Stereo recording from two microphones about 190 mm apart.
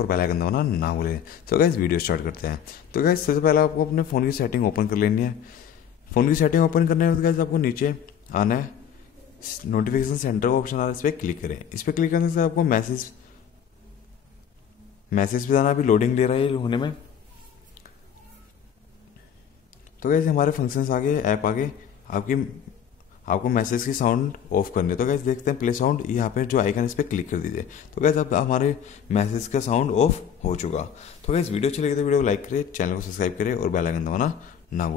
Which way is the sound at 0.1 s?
50° left (ahead or behind).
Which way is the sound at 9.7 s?
45° left (ahead or behind).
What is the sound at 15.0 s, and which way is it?
A man's voice, 45° left (ahead or behind).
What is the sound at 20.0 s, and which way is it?
Speech, 45° left (ahead or behind).